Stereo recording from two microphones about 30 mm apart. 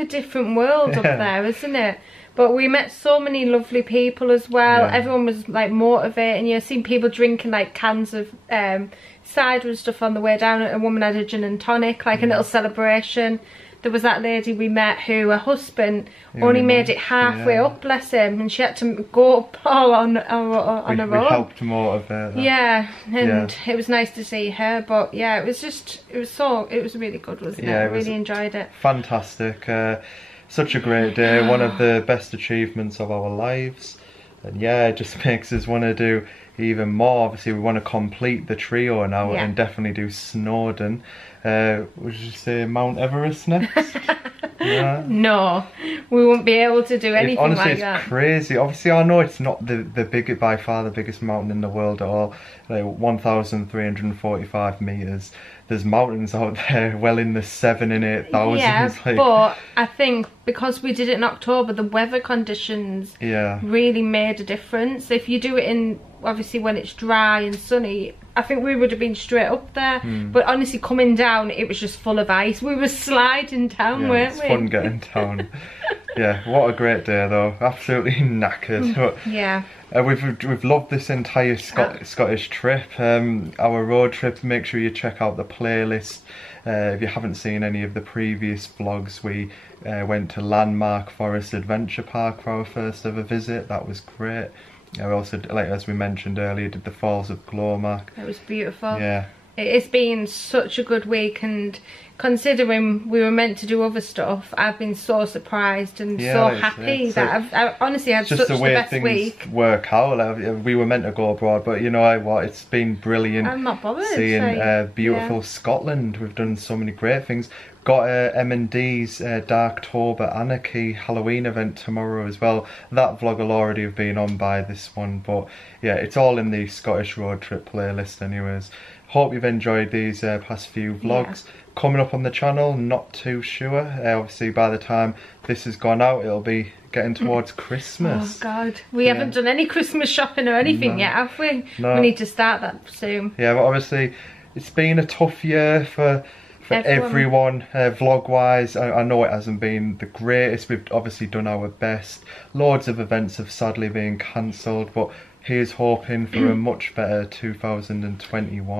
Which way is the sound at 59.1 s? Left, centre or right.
Centre.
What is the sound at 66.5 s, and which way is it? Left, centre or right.
A woman's voice, centre.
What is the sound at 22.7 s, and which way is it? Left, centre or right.
Speech, centre.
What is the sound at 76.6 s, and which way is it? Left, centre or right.
Speech, centre.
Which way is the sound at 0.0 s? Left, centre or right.
Centre.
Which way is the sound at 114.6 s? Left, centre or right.
Centre.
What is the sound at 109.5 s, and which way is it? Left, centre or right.
Speech, centre.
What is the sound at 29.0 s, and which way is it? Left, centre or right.
Speech, centre.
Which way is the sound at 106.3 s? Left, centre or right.
Centre.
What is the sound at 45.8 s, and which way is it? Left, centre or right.
A woman's voice, centre.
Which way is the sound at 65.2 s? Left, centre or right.
Right.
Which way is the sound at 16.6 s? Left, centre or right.
Right.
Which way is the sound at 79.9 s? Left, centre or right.
Centre.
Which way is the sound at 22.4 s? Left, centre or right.
Right.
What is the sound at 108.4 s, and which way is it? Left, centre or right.
Speech, centre.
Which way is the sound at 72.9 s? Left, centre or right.
Centre.